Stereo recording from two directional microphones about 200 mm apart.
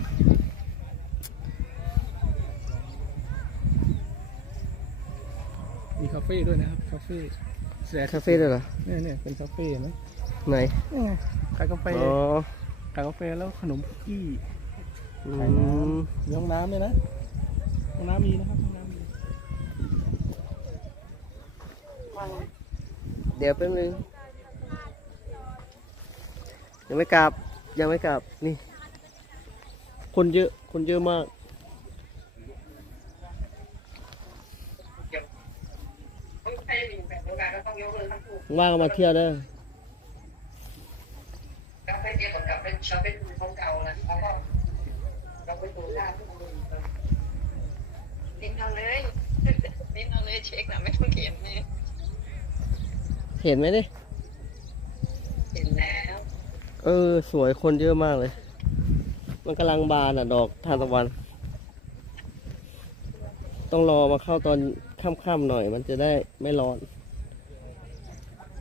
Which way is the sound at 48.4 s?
45° left (ahead or behind).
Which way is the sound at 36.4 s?
50° left (ahead or behind).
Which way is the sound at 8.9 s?
45° right (ahead or behind).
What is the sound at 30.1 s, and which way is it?
Speech, 30° left (ahead or behind).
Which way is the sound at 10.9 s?
15° right (ahead or behind).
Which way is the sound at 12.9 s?
5° right (ahead or behind).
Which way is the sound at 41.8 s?
50° left (ahead or behind).